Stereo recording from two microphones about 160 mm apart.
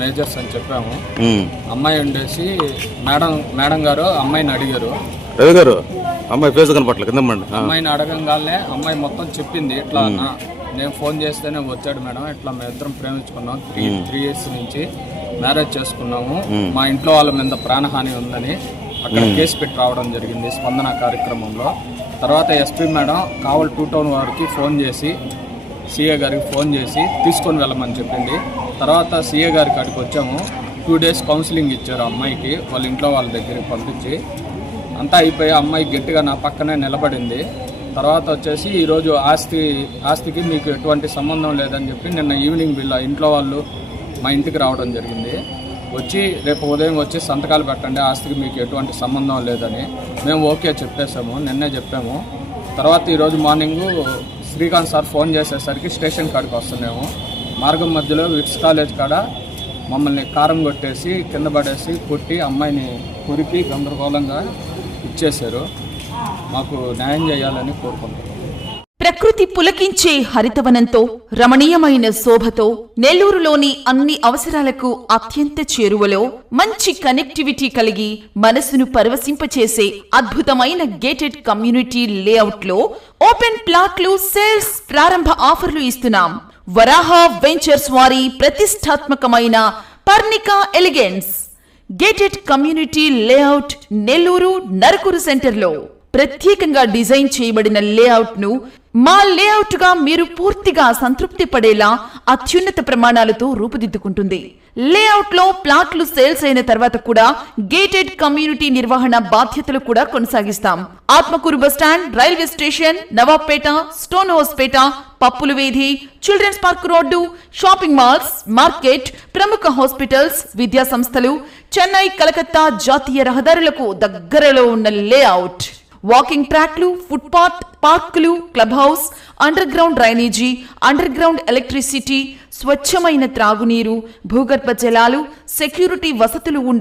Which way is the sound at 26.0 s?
15° left (ahead or behind).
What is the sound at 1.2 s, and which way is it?
A man's voice, centre (ahead or behind).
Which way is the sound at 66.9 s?
20° left (ahead or behind).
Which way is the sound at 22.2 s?
15° left (ahead or behind).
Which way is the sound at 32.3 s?
65° left (ahead or behind).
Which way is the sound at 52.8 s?
20° left (ahead or behind).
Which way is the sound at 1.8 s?
15° left (ahead or behind).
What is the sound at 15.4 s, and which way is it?
A man's voice, 15° left (ahead or behind).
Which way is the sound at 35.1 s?
15° left (ahead or behind).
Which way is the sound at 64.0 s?
25° left (ahead or behind).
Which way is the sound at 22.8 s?
15° left (ahead or behind).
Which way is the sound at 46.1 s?
20° left (ahead or behind).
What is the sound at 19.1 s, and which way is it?
A man's voice, 10° left (ahead or behind).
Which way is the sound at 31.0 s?
20° left (ahead or behind).